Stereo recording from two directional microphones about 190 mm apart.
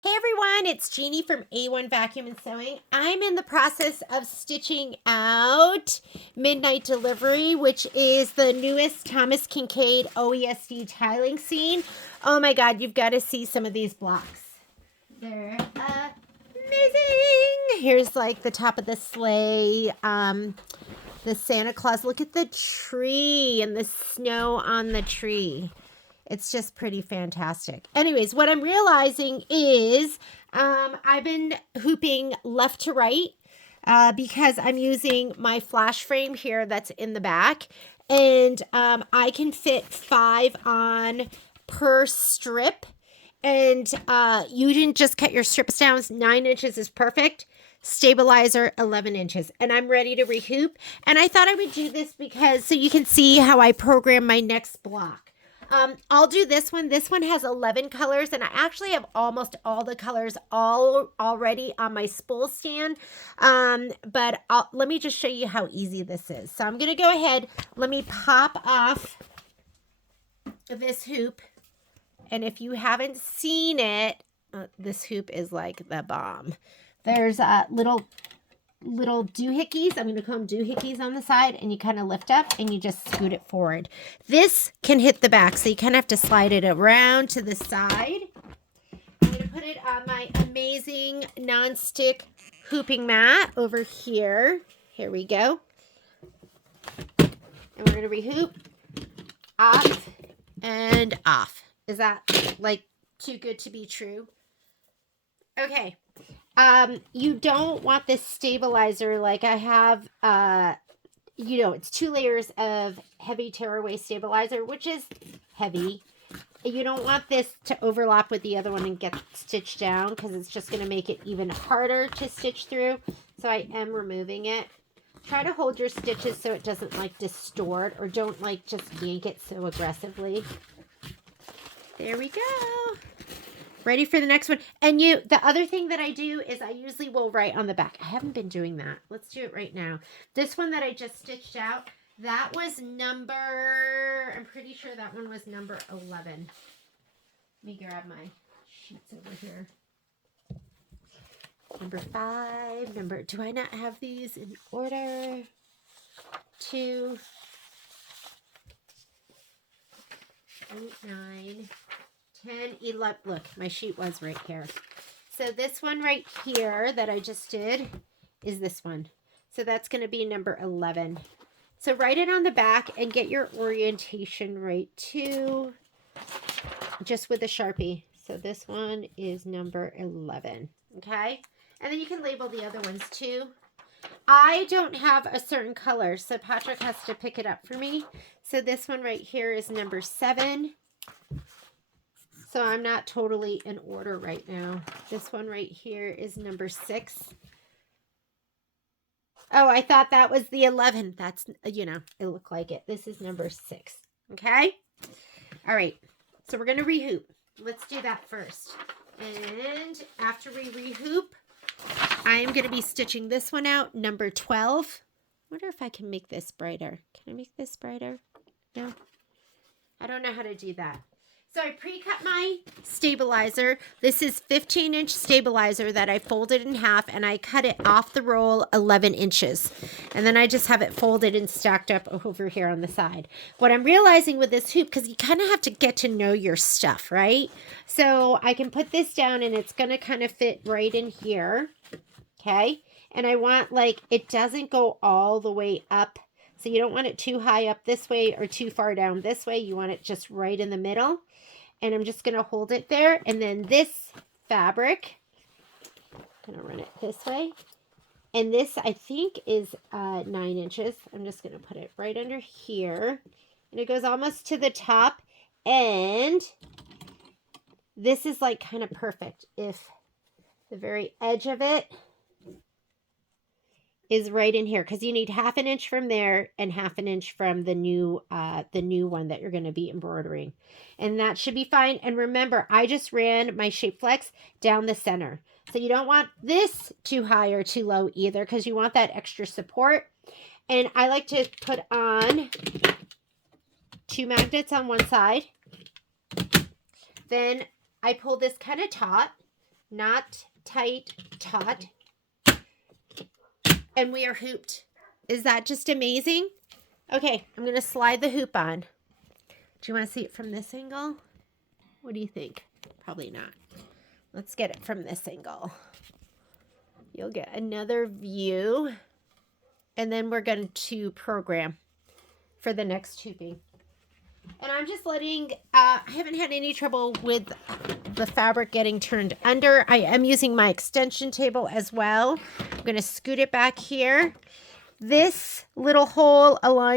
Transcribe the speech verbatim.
Hey everyone, it's Jeannie from A one Vacuum and Sewing. I'm in the process of stitching out Midnight Delivery, which is the newest Thomas Kinkade O E S D tiling scene. Oh my God, you've got to see some of these blocks. They're amazing. Here's like the top of the sleigh, um, the Santa Claus. Look at the tree and the snow on the tree. It's just pretty fantastic. Anyways, what I'm realizing is um, I've been hooping left to right uh, because I'm using my flash frame here that's in the back. And um, I can fit five on per strip. And uh, you didn't just cut your strips down. Nine inches is perfect. Stabilizer, eleven inches. And I'm ready to rehoop. And I thought I would do this because so you can see how I program my next block. Um, I'll do this one. This one has eleven colors, and I actually have almost all the colors all already on my spool stand. Um, but I'll, let me just show you how easy this is. So I'm going to go ahead. Let me pop off this hoop. And if you haven't seen it, uh, this hoop is like the bomb. There's uh, little little doohickeys. I'm going to call them doohickeys on the side, and you kind of lift up and you just scoot it forward. This can hit the back, so you kind of have to slide it around to the side. I'm going to put it on my amazing non-stick hooping mat over here. Here we go. And we're going to rehoop off and off. Is that like too good to be true? Okay. Um, you don't want this stabilizer like I have, uh, you know, it's two layers of heavy tearaway stabilizer, which is heavy. You don't want this to overlap with the other one and get stitched down because it's just going to make it even harder to stitch through. So I am removing it. Try to hold your stitches so it doesn't like distort, or don't like just yank it so aggressively. There we go. Ready for the next one. And you, the other thing that I do is I usually will write on the back. I haven't been doing that. Let's do it right now. This one that I just stitched out, that was number, I'm pretty sure that one was number eleven. Let me grab my sheets over here. Number five, number, do I not have these in order? Two, eight, nine, ten, eleven. Look, my sheet was right here. So this one right here that I just did is this one. So that's going to be number eleven. So write it on the back and get your orientation right too, just with a Sharpie. So this one is number eleven. Okay. And then you can label the other ones too. I don't have a certain color, so Patrick has to pick it up for me. So this one right here is number seven. So I'm not totally in order right now. This one right here is number six. Oh, I thought that was the eleventh. That's, you know, it looked like it. This is number six. Okay? All right. So we're going to rehoop. Let's do that first. And after we rehoop, I am going to be stitching this one out, number twelve. I wonder if I can make this brighter. Can I make this brighter? No? I don't know how to do that. So I pre-cut my stabilizer. This is fifteen inch stabilizer that I folded in half, and I cut it off the roll eleven inches. And then I just have it folded and stacked up over here on the side. What I'm realizing with this hoop, because you kind of have to get to know your stuff, right? So I can put this down and it's going to kind of fit right in here. Okay. And I want, like, it doesn't go all the way up. So you don't want it too high up this way or too far down this way. You want it just right in the middle. And I'm just going to hold it there. And then this fabric, I'm going to run it this way. And this, I think, is uh, nine inches. I'm just going to put it right under here. And it goes almost to the top. And this is like kind of perfect if the very edge of it is right in here, because you need half an inch from there and half an inch from the new uh the new one that you're going to be embroidering, and that should be fine. And remember, I just ran my Shape Flex down the center, so you don't want this too high or too low either, because you want that extra support. And I like to put on two magnets on one side, then I pull this kind of taut, not tight, taut, and we are hooped. Is that just amazing? Okay, I'm going to slide the hoop on. Do you want to see it from this angle? What do you think? Probably not. Let's get it from this angle. You'll get another view. And then we're going to program for the next hooping. And I'm just letting, uh, I haven't had any trouble with the fabric getting turned under. I am using my extension table as well. I'm going to scoot it back here. This little hole aligns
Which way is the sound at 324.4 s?
25° left (ahead or behind).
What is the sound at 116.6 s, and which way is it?
A woman's voice, 30° right (ahead or behind).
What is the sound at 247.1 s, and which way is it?
Speech, 40° right (ahead or behind).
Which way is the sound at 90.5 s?
50° left (ahead or behind).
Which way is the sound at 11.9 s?
10° left (ahead or behind).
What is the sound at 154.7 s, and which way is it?
Speech, 40° right (ahead or behind).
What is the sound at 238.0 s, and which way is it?
Speech, 55° right (ahead or behind).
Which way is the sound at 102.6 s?
60° right (ahead or behind).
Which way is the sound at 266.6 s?
Centre (ahead or behind).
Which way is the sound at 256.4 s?
30° right (ahead or behind).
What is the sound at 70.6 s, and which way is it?
Speech, 70° left (ahead or behind).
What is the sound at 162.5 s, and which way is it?
Speech, 65° right (ahead or behind).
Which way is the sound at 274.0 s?
35° right (ahead or behind).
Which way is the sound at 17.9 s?
25° left (ahead or behind).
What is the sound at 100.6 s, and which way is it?
Speech, 80° right.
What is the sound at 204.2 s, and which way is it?
A woman's voice, 70° right (ahead or behind).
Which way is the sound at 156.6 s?
60° right (ahead or behind).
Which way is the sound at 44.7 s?
45° left (ahead or behind).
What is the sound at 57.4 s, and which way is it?
Speech, 10° left (ahead or behind).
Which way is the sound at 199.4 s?
55° right (ahead or behind).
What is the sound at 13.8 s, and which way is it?
Speech, 50° left (ahead or behind).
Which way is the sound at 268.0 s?
30° right (ahead or behind).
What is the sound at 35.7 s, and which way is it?
A woman's voice, 10° left (ahead or behind).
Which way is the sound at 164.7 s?
45° right (ahead or behind).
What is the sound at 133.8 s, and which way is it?
Speech, 75° right (ahead or behind).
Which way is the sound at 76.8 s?
60° left (ahead or behind).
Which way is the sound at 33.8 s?
40° left (ahead or behind).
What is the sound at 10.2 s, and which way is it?
Speech, 40° left (ahead or behind).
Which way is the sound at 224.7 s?
60° right (ahead or behind).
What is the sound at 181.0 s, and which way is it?
A woman's voice, 70° right (ahead or behind).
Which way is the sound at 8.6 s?
35° left (ahead or behind).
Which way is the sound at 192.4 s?
45° right (ahead or behind).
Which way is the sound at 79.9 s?
50° left (ahead or behind).